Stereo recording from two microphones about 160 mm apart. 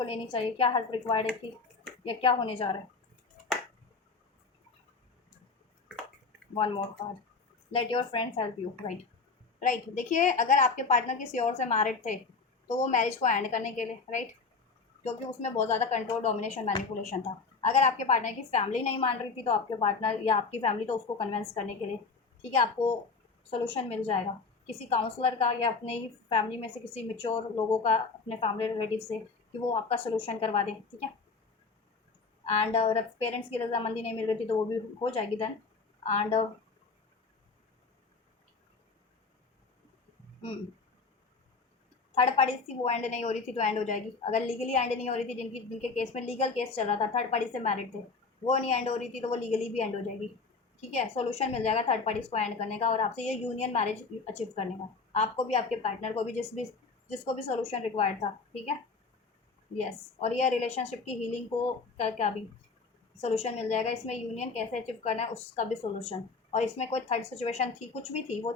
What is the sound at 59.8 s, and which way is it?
A woman's voice, 40° left (ahead or behind).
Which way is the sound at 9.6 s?
50° left (ahead or behind).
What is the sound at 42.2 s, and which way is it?
A woman's voice, 40° left (ahead or behind).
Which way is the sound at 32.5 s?
35° left (ahead or behind).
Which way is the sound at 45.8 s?
40° left (ahead or behind).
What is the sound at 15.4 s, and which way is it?
A woman's voice, 45° left (ahead or behind).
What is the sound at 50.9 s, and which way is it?
A woman's voice, 40° left (ahead or behind).